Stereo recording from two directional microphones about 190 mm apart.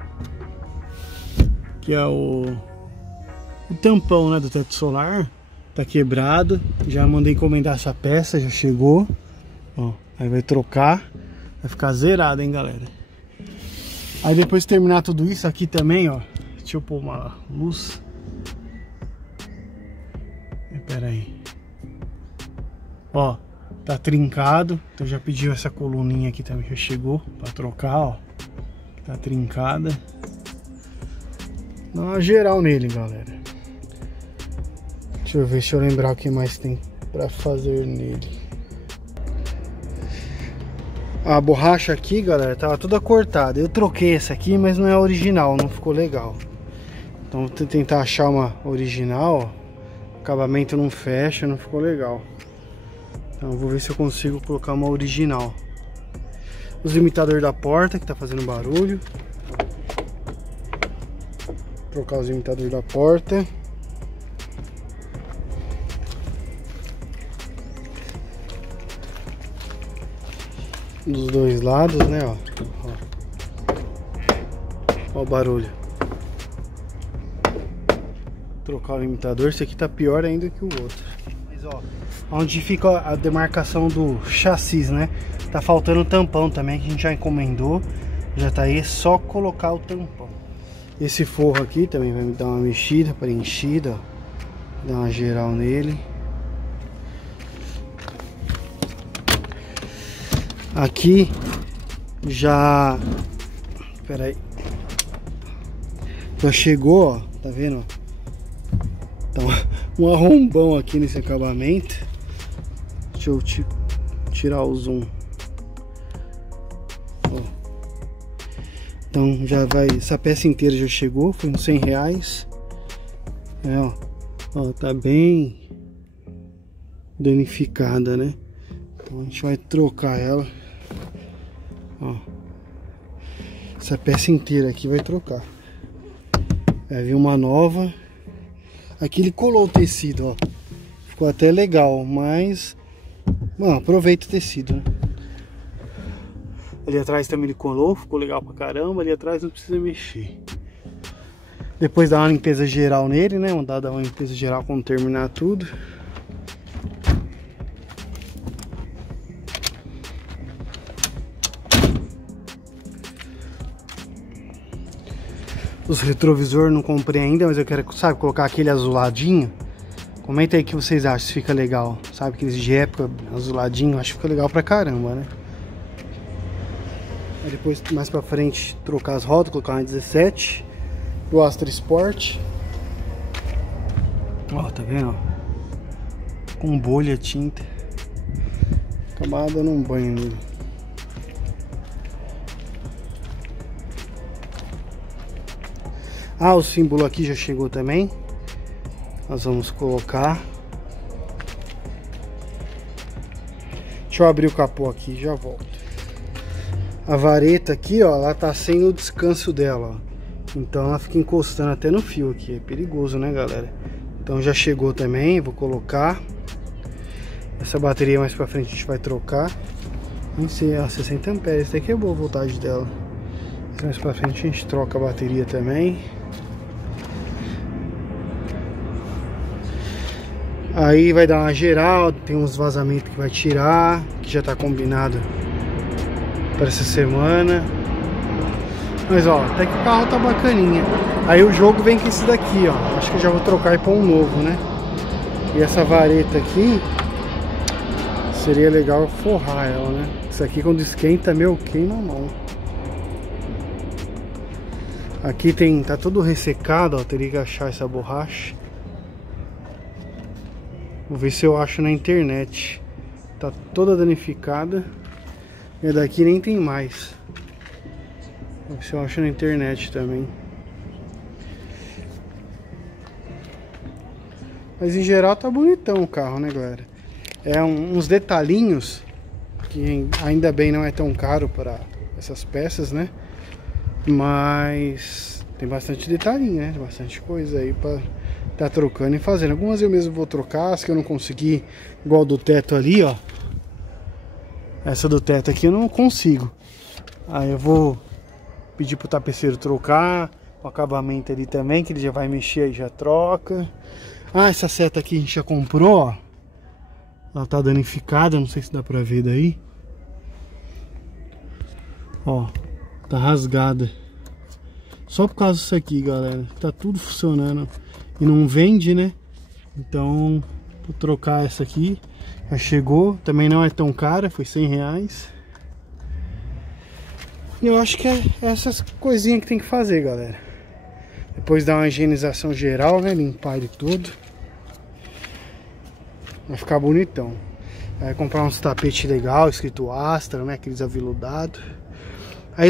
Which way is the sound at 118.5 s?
45° right (ahead or behind).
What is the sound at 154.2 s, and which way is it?
Speech, 25° left (ahead or behind).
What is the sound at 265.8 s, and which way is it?
Speech, 20° right (ahead or behind).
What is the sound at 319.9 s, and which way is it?
Speech, 35° right (ahead or behind).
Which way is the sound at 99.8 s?
Centre (ahead or behind).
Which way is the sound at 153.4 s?
Centre (ahead or behind).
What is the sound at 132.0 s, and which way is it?
Music, 35° right (ahead or behind).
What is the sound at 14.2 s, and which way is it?
Speech, 30° right (ahead or behind).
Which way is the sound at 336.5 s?
Centre (ahead or behind).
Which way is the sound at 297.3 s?
15° left (ahead or behind).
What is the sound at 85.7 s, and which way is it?
Speech, 10° right (ahead or behind).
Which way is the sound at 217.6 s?
5° right (ahead or behind).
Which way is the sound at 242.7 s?
10° right (ahead or behind).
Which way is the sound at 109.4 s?
40° right (ahead or behind).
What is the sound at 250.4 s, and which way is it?
Speech, 10° right (ahead or behind).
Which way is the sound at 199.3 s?
10° right (ahead or behind).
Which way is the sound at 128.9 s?
45° right (ahead or behind).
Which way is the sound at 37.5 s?
35° right (ahead or behind).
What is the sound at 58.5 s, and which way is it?
Speech, 15° right (ahead or behind).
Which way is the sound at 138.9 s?
50° right (ahead or behind).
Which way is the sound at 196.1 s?
15° right (ahead or behind).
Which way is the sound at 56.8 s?
10° right (ahead or behind).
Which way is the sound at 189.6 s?
15° right (ahead or behind).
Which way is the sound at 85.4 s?
5° right (ahead or behind).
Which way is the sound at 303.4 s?
20° right (ahead or behind).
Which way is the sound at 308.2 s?
30° right (ahead or behind).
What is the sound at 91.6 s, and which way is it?
Speech, 15° left (ahead or behind).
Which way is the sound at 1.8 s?
30° right (ahead or behind).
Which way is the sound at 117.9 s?
Centre (ahead or behind).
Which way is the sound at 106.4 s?
45° right (ahead or behind).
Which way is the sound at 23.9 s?
10° right (ahead or behind).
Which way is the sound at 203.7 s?
10° right (ahead or behind).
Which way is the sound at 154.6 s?
5° left (ahead or behind).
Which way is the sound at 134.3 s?
25° right (ahead or behind).